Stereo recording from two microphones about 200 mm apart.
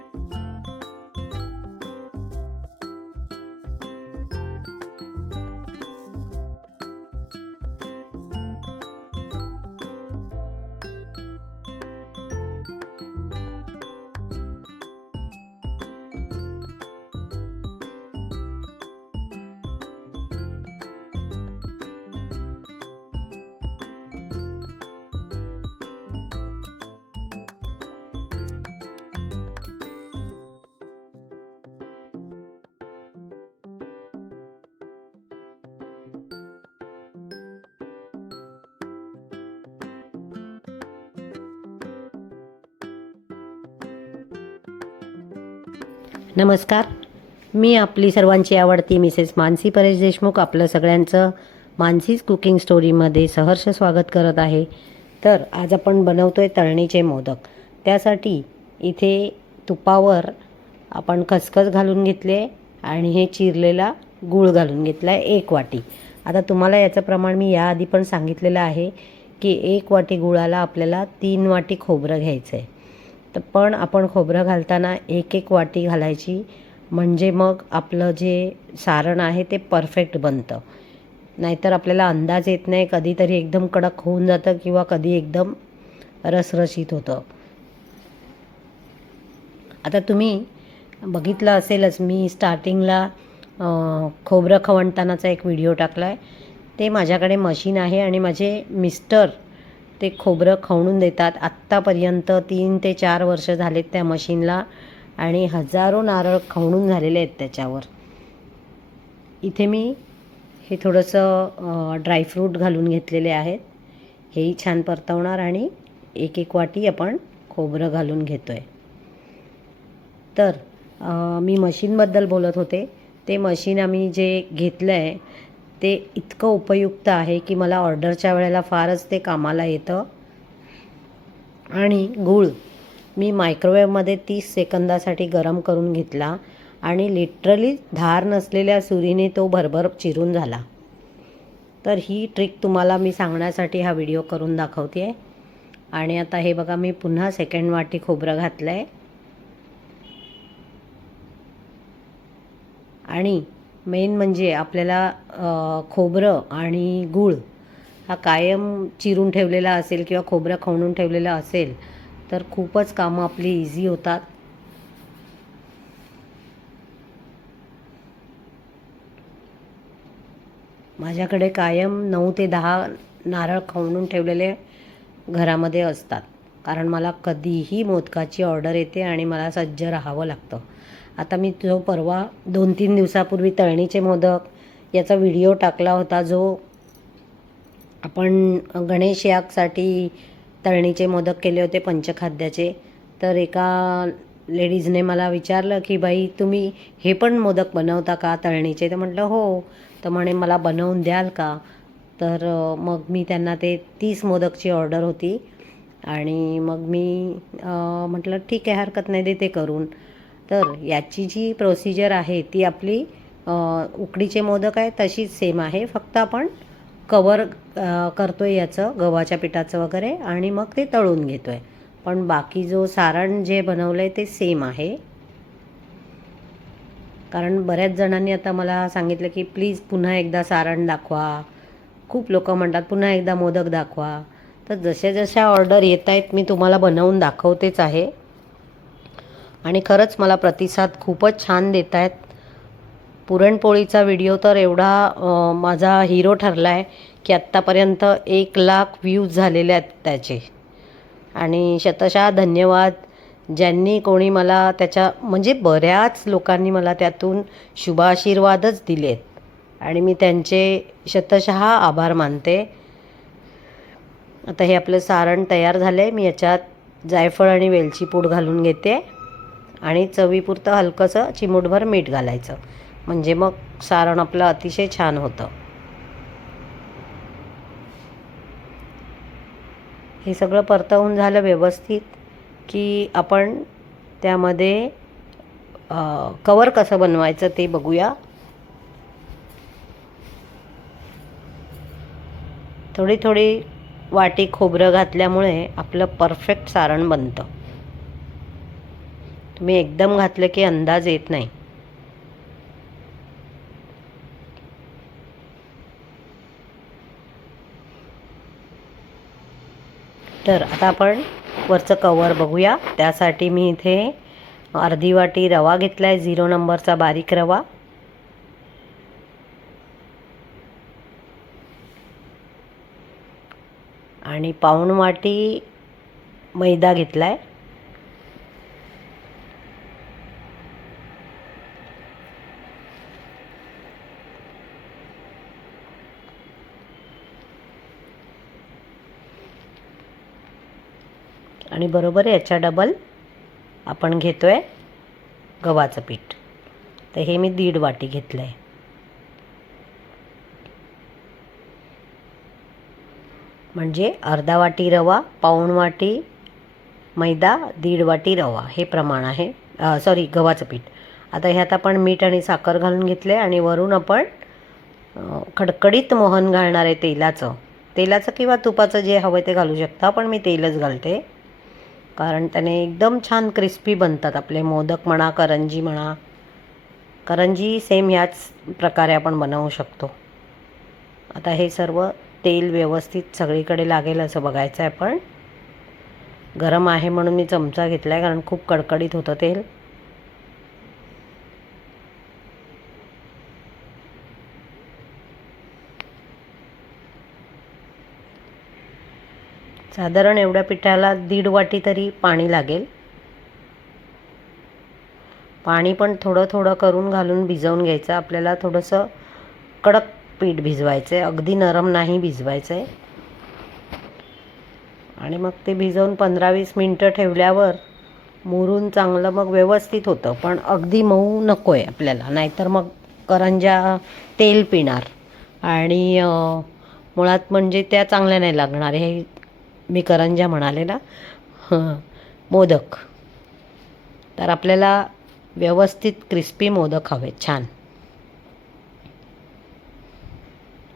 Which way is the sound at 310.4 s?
5° right (ahead or behind).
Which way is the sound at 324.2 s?
5° right (ahead or behind).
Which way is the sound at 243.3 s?
Centre (ahead or behind).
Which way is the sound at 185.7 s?
Centre (ahead or behind).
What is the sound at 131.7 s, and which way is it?
Speech, centre (ahead or behind).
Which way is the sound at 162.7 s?
Centre (ahead or behind).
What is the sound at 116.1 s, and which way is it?
Speech, 5° left (ahead or behind).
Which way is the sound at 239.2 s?
5° left (ahead or behind).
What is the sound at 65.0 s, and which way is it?
A woman's voice, 15° left (ahead or behind).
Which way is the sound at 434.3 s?
5° right (ahead or behind).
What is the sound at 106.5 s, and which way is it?
A woman's voice, 5° right (ahead or behind).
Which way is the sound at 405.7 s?
10° right (ahead or behind).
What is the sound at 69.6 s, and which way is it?
Speech, 5° left (ahead or behind).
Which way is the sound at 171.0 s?
Centre (ahead or behind).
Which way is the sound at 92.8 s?
Centre (ahead or behind).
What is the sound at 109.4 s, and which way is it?
A woman's voice, centre (ahead or behind).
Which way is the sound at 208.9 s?
5° right (ahead or behind).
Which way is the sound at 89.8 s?
Centre (ahead or behind).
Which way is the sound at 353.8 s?
10° right (ahead or behind).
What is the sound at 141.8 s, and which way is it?
A woman's voice, centre (ahead or behind).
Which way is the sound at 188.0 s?
5° left (ahead or behind).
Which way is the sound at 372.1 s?
10° right (ahead or behind).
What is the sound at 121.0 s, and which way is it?
Speech, 5° left (ahead or behind).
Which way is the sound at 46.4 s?
35° left (ahead or behind).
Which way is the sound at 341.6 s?
10° right (ahead or behind).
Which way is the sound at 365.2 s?
10° left (ahead or behind).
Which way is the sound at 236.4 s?
10° left (ahead or behind).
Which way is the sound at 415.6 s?
10° right (ahead or behind).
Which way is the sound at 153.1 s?
Centre (ahead or behind).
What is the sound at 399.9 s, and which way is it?
Speech, 15° right (ahead or behind).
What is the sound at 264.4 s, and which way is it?
Speech, centre (ahead or behind).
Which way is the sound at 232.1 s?
5° right (ahead or behind).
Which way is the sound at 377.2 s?
10° right (ahead or behind).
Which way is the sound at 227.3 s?
5° right (ahead or behind).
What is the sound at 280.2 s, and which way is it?
A man's voice, 5° right (ahead or behind).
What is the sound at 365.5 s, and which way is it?
A woman's voice, 10° right (ahead or behind).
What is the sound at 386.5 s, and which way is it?
A woman's voice, 10° right (ahead or behind).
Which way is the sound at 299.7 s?
Centre (ahead or behind).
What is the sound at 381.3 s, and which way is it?
A woman's voice, 10° right (ahead or behind).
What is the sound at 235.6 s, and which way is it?
A woman's voice, 20° left (ahead or behind).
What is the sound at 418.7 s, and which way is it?
Speech, 10° right (ahead or behind).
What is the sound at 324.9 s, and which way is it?
A woman's voice, 5° right (ahead or behind).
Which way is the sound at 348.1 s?
10° right (ahead or behind).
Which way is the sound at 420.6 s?
5° left (ahead or behind).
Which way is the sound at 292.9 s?
5° right (ahead or behind).